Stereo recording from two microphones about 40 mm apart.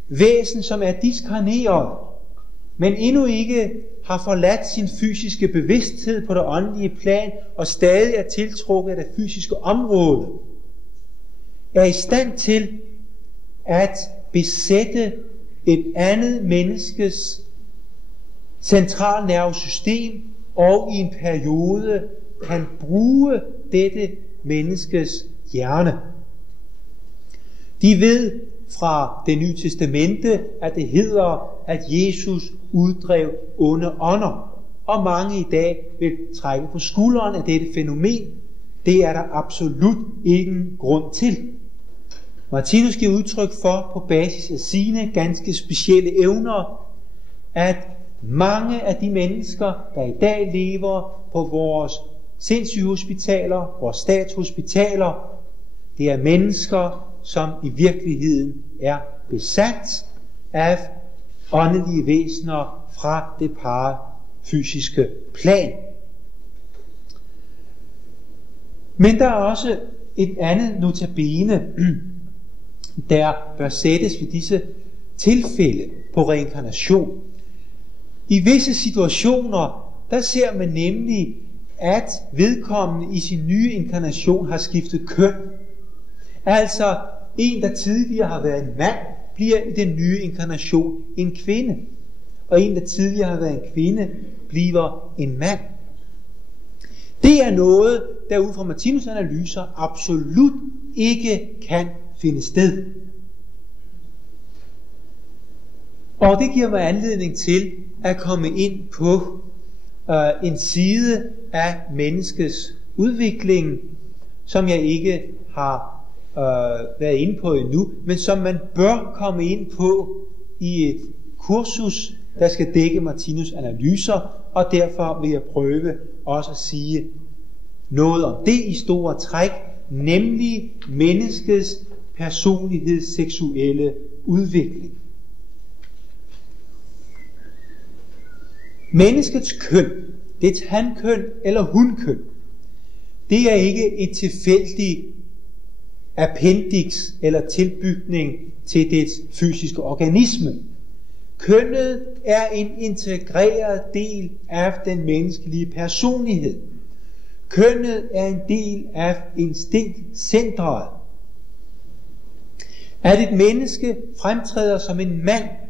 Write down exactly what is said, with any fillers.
væsen, som er diskarneret, men endnu ikke har forladt sin fysiske bevidsthed på det åndelige plan og stadig er tiltrukket af det fysiske område, er i stand til at besætte et andet menneskes centralnervesystem og i en periode kan bruge dette menneskes hjerne. De ved fra Det Nye Testamente, at det hedder, at Jesus uddrev onde ånder. Og mange i dag vil trække på skulderen af dette fænomen. Det er der absolut ingen grund til. Martinus giver udtryk for, på basis af sine ganske specielle evner, at mange af de mennesker, der i dag lever på vores sindssygehospitaler, vores statshospitaler, det er mennesker, som i virkeligheden er besat af åndelige væsener fra det parafysiske plan. Men der er også et andet notabene, der bør sættes ved disse tilfælde på reinkarnation. I visse situationer, der ser man nemlig, at vedkommende i sin nye inkarnation har skiftet køn. Altså en, der tidligere har været en mand, bliver i den nye inkarnation en kvinde. Og en, der tidligere har været en kvinde, bliver en mand. Det er noget, der ud fra Martinus' analyser absolut ikke kan finde sted. Og det giver mig anledning til at komme ind på øh, en side af menneskets udvikling, som jeg ikke har øh, været inde på endnu, men som man bør komme ind på i et kursus, der skal dække Martinus' analyser, og derfor vil jeg prøve også at sige noget om det i store træk, nemlig menneskets personlighedsseksuelle udvikling. Menneskets køn, dets hankøn eller hunkøn, det er ikke et tilfældigt appendix eller tilbygning til dets fysiske organisme. Kønnet er en integreret del af den menneskelige personlighed. Kønnet er en del af instinktcentret. At et menneske fremtræder som en mand,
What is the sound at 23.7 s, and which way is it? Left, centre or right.
A man's voice, right.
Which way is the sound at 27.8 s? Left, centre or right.
Right.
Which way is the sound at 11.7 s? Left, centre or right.
Right.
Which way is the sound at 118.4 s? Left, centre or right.
Right.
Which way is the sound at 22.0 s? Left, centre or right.
Centre.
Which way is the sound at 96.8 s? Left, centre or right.
Right.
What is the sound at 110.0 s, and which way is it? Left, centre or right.
A man's voice, right.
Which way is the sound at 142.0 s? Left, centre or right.
Right.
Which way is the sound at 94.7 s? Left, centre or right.
Right.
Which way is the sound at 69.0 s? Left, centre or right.
Right.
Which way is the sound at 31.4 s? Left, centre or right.
Centre.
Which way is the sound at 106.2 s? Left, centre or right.
Right.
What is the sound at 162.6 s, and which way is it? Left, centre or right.
Speech, right.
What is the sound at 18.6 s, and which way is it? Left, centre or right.
A man's voice, right.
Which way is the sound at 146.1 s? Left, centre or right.
Centre.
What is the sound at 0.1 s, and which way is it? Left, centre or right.
A man's voice, centre.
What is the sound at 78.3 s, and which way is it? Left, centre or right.
A man's voice, right.